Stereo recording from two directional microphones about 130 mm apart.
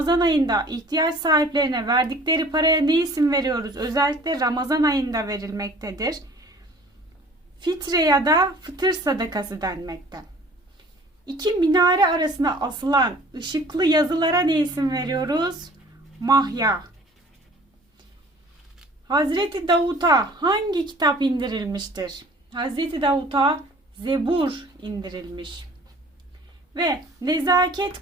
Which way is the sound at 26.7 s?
30° right (ahead or behind).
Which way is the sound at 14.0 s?
30° right (ahead or behind).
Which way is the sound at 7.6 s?
30° right (ahead or behind).